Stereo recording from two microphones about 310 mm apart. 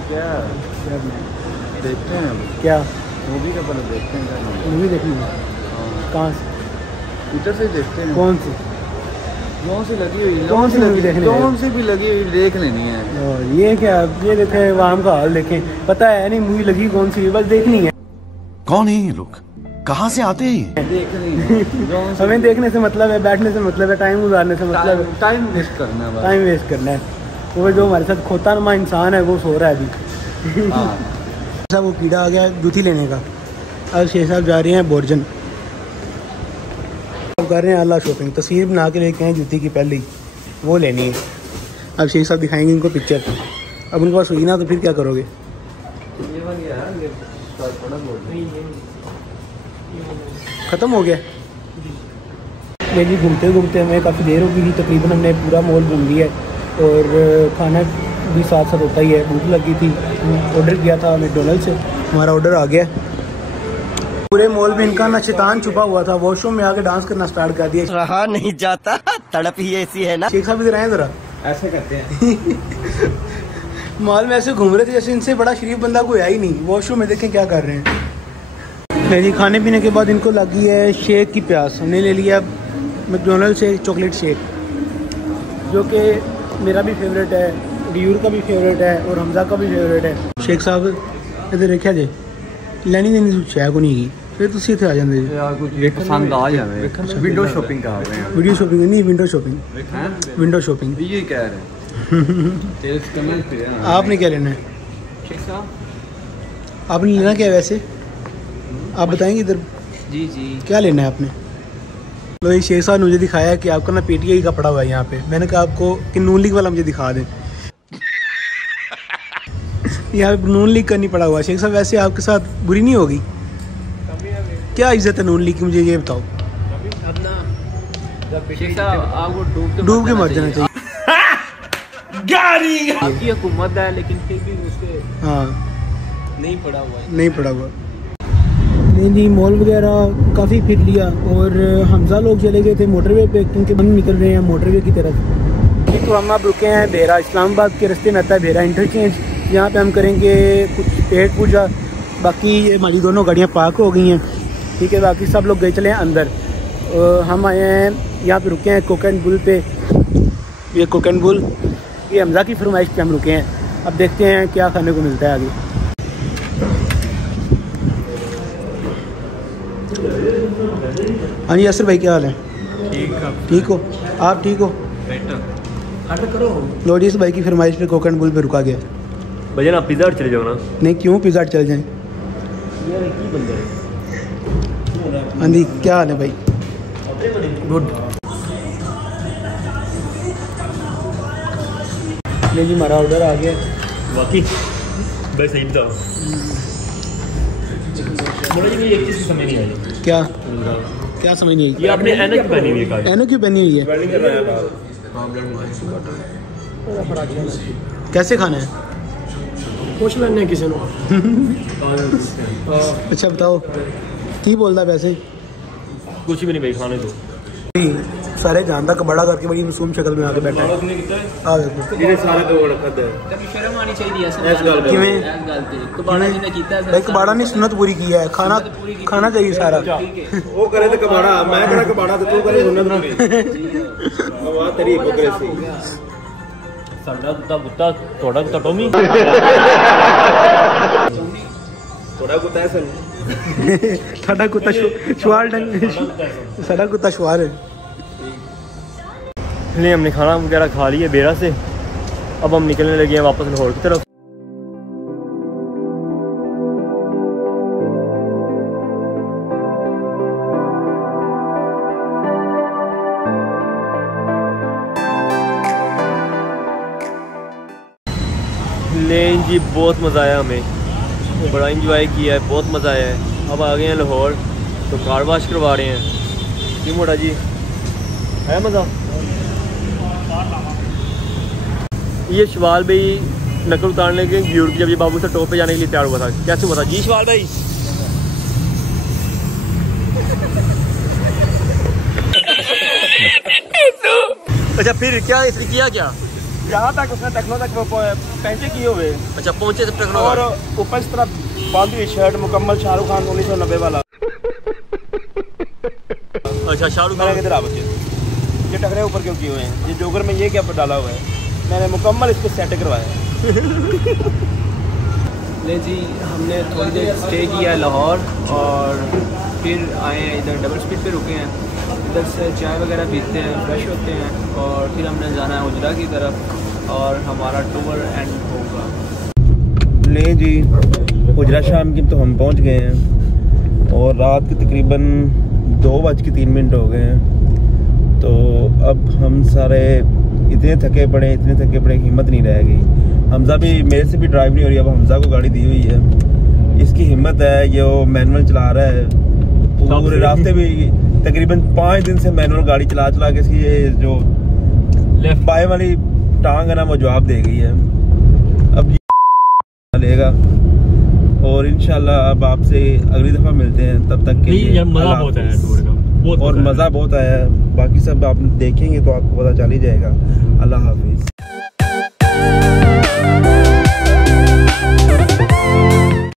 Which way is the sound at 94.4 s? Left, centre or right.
Centre.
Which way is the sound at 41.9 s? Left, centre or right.
Centre.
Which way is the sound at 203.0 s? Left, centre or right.
Centre.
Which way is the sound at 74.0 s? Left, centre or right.
Centre.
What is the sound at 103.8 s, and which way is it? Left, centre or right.
Speech, centre.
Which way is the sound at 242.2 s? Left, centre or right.
Right.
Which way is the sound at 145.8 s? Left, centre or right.
Right.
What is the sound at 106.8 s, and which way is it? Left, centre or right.
Speech, centre.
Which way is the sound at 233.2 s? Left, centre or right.
Centre.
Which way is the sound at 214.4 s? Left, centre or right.
Centre.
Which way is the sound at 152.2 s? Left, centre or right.
Centre.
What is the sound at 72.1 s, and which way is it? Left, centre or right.
A man's voice, centre.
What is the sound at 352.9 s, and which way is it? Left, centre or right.
Speech, centre.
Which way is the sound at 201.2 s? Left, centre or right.
Left.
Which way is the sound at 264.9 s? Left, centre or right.
Centre.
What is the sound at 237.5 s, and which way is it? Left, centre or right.
A man's voice, centre.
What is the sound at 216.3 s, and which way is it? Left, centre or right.
A man's voice, centre.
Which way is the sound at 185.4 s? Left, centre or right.
Centre.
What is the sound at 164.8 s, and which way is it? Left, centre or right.
A man's voice, centre.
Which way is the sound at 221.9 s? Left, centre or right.
Right.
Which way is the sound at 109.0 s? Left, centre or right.
Centre.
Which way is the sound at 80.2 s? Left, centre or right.
Centre.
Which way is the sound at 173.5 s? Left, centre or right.
Centre.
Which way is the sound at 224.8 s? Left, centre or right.
Centre.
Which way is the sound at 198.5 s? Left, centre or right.
Centre.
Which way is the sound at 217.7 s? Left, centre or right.
Centre.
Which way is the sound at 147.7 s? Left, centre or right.
Right.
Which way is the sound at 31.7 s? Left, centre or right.
Centre.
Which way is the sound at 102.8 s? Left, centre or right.
Centre.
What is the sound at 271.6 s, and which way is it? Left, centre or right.
Speech, centre.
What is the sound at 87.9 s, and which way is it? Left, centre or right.
Speech, right.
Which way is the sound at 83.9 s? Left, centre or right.
Centre.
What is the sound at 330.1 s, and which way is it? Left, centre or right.
Speech, centre.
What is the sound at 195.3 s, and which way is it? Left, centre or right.
Speech, left.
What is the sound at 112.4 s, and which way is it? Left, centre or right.
Speech, centre.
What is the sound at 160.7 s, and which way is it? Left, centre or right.
Speech, centre.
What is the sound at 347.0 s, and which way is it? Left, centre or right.
Speech, centre.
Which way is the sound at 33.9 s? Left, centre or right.
Centre.